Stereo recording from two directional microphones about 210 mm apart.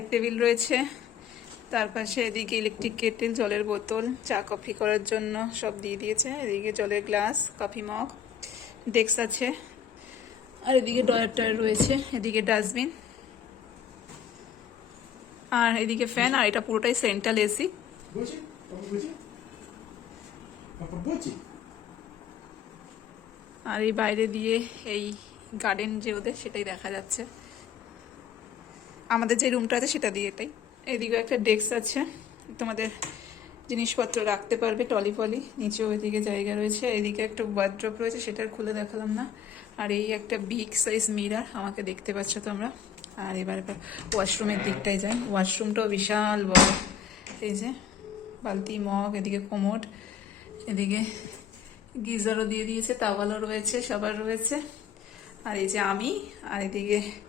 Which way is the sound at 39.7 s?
Centre (ahead or behind).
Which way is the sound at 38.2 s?
10° right (ahead or behind).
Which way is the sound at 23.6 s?
5° right (ahead or behind).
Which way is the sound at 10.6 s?
30° right (ahead or behind).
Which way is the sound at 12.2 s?
10° right (ahead or behind).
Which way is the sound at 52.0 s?
10° left (ahead or behind).